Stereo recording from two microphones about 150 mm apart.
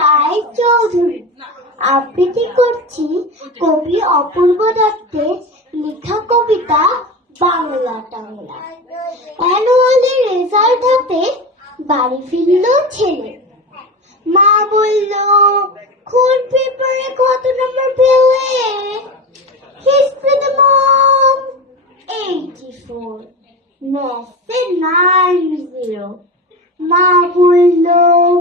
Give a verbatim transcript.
চৌধুরী আবৃত্তি করছি কবি অপূর্ব দত্তের লেখা কবিতা বাংলা টাংলা। অ্যানুয়ালের রেজাল্ট হাতে বাড়ি ফিরল ছেলে। মা বলল, কোন পেপারে কত নম্বর পেলে? হিস্ট্রিতে মম এইটি ফোর, ম্যাথে নাইন জিরো। মা বলল,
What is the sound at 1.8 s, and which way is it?
A child's voice, 45° right (ahead or behind).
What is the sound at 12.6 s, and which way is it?
A child's voice, 55° right (ahead or behind).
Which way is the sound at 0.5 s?
45° right (ahead or behind).